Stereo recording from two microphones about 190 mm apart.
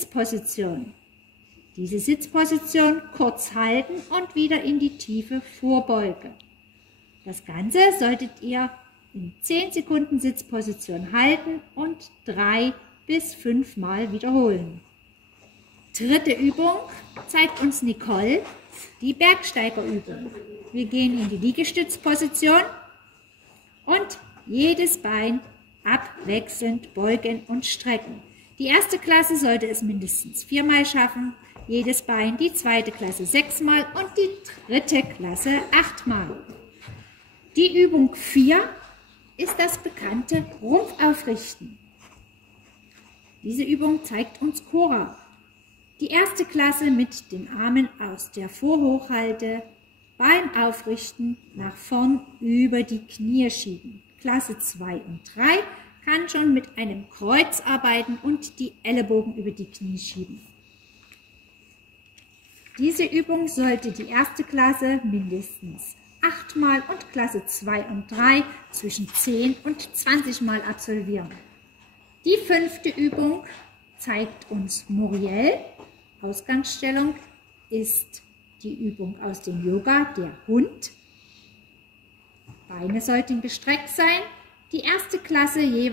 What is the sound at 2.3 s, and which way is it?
A woman's voice, 45° right (ahead or behind).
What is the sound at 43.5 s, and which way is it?
A woman's voice, 50° right (ahead or behind).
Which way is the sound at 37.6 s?
50° right (ahead or behind).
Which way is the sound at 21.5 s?
50° right (ahead or behind).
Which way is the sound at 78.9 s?
50° right (ahead or behind).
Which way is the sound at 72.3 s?
55° right (ahead or behind).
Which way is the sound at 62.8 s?
50° right (ahead or behind).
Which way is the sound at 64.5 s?
55° right (ahead or behind).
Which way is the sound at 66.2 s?
55° right (ahead or behind).